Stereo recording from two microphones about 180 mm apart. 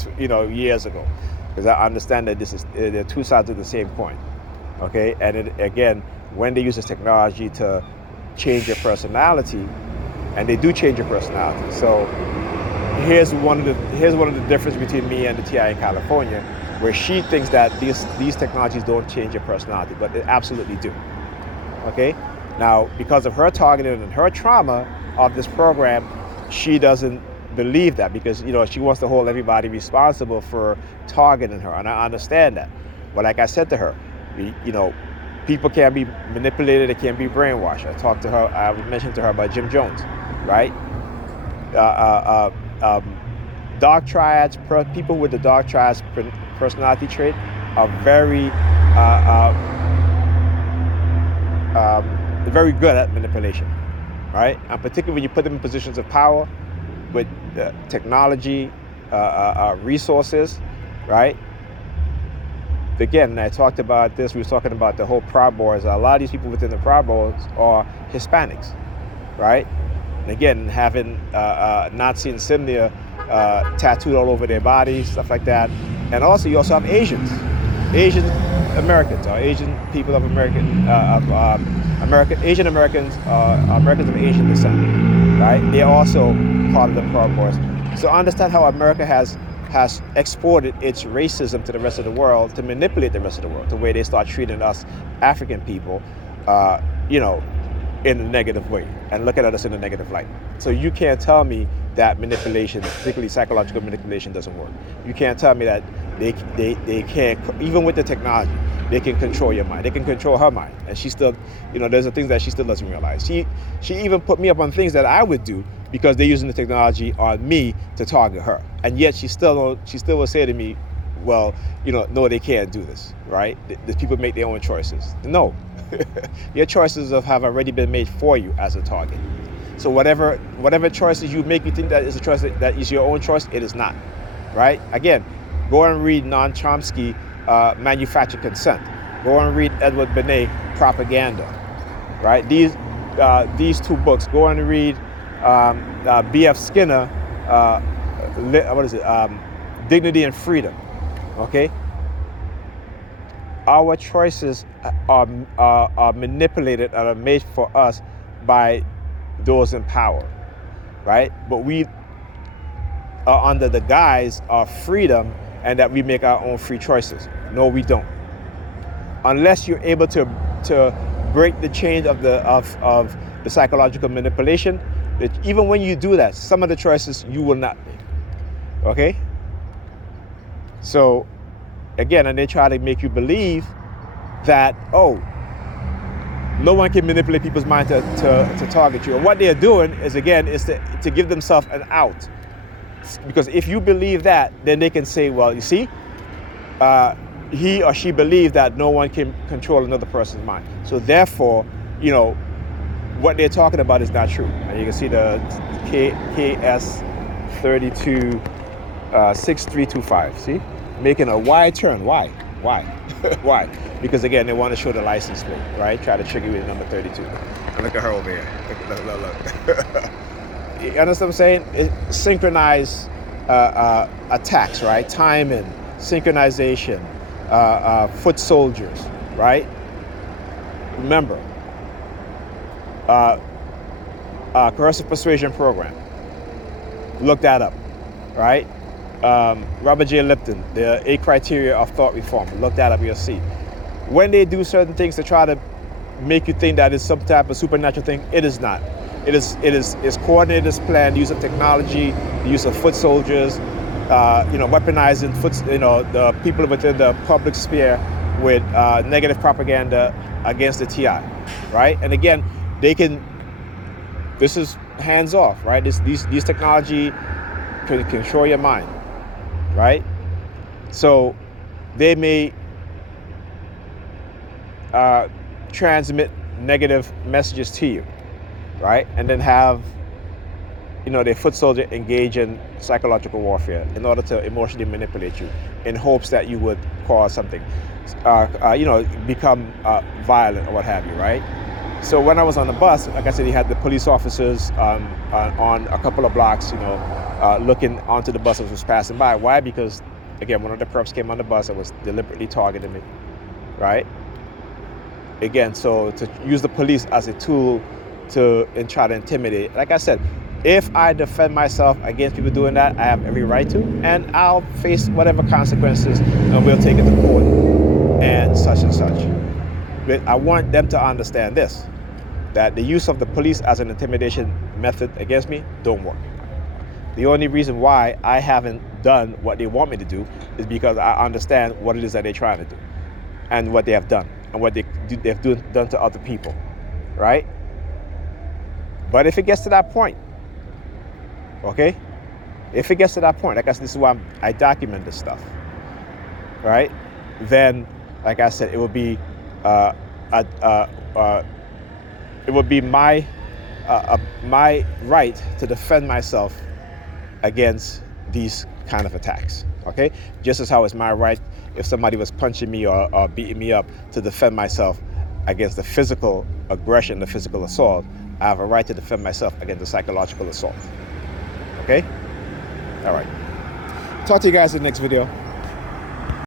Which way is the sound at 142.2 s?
55° left (ahead or behind).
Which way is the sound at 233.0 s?
55° left (ahead or behind).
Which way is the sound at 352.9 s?
55° left (ahead or behind).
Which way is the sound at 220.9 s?
50° left (ahead or behind).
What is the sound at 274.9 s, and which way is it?
Speech, 55° left (ahead or behind).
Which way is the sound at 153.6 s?
50° left (ahead or behind).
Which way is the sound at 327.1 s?
55° left (ahead or behind).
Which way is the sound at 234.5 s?
55° left (ahead or behind).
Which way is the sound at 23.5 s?
50° left (ahead or behind).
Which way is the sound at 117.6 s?
50° left (ahead or behind).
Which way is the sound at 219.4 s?
20° left (ahead or behind).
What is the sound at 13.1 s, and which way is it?
Speech, 50° left (ahead or behind).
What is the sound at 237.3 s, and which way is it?
Speech, 55° left (ahead or behind).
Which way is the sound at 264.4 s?
50° left (ahead or behind).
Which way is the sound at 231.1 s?
55° left (ahead or behind).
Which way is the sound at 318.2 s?
50° left (ahead or behind).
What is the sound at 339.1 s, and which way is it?
Speech, 55° left (ahead or behind).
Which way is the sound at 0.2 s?
50° left (ahead or behind).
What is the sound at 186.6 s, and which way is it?
Speech, 55° left (ahead or behind).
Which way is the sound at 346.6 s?
50° left (ahead or behind).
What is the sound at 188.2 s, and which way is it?
Speech, 55° left (ahead or behind).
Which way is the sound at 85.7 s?
50° left (ahead or behind).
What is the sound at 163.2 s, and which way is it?
A man's voice, 50° left (ahead or behind).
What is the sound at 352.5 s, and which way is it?
Speech, 50° left (ahead or behind).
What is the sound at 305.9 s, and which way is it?
Speech, 55° left (ahead or behind).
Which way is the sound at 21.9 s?
50° left (ahead or behind).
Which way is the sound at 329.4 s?
50° left (ahead or behind).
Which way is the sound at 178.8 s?
50° left (ahead or behind).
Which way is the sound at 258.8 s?
50° left (ahead or behind).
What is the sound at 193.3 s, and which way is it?
Speech, 50° left (ahead or behind).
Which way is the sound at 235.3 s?
50° left (ahead or behind).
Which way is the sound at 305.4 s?
50° left (ahead or behind).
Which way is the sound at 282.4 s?
55° left (ahead or behind).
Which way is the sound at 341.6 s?
55° left (ahead or behind).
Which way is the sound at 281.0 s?
55° left (ahead or behind).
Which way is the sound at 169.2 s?
50° left (ahead or behind).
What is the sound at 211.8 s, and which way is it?
Speech, 55° left (ahead or behind).